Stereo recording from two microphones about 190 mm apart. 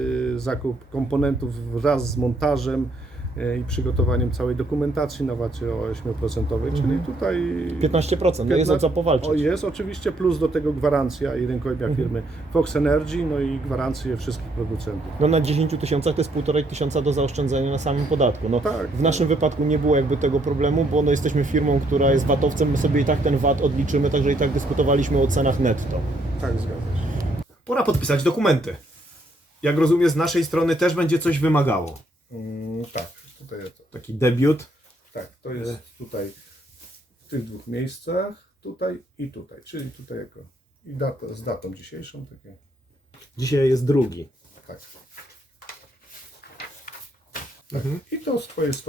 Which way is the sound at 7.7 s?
35° right (ahead or behind).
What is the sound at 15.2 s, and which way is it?
Speech, 35° right (ahead or behind).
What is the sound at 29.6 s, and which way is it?
Speech, 5° left (ahead or behind).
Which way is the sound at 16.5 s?
35° right (ahead or behind).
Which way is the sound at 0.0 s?
5° left (ahead or behind).